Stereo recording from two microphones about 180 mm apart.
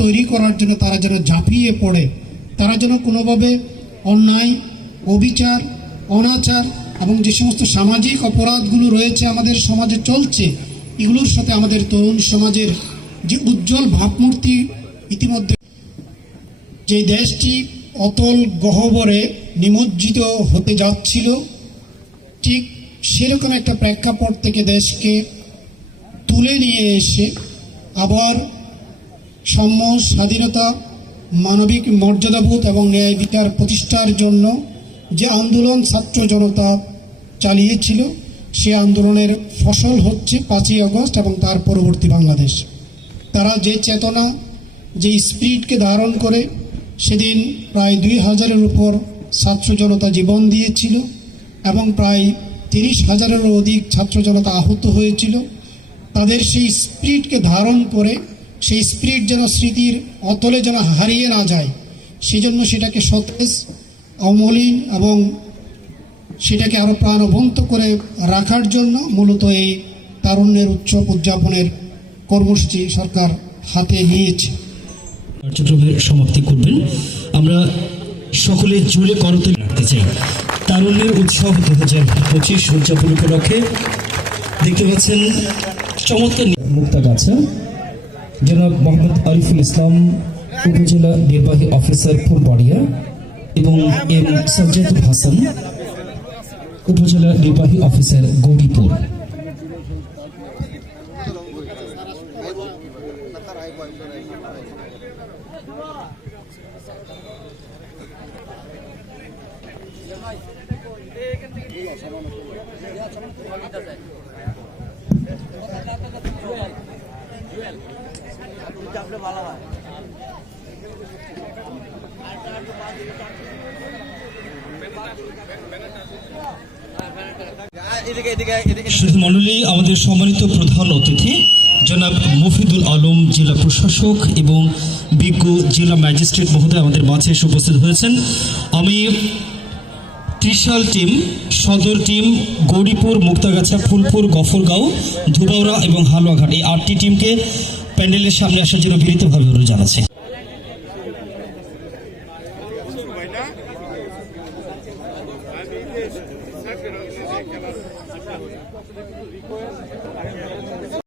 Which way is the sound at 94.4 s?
45° right (ahead or behind).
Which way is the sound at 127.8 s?
70° right (ahead or behind).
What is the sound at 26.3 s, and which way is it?
A woman's voice, 45° right (ahead or behind).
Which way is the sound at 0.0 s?
50° right (ahead or behind).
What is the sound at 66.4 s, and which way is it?
A woman's voice, 45° right (ahead or behind).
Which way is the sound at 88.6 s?
45° right (ahead or behind).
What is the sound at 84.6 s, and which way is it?
A man's voice, 55° right (ahead or behind).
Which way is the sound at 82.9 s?
60° right (ahead or behind).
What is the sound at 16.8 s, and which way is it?
A man's voice, 45° right (ahead or behind).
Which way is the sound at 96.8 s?
40° right (ahead or behind).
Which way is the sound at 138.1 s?
30° right (ahead or behind).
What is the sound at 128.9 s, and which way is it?
A man's voice, 35° right (ahead or behind).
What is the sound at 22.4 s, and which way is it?
A man's voice, 45° right (ahead or behind).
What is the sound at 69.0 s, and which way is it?
A man's voice, 45° right (ahead or behind).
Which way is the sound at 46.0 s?
45° right (ahead or behind).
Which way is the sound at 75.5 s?
40° right (ahead or behind).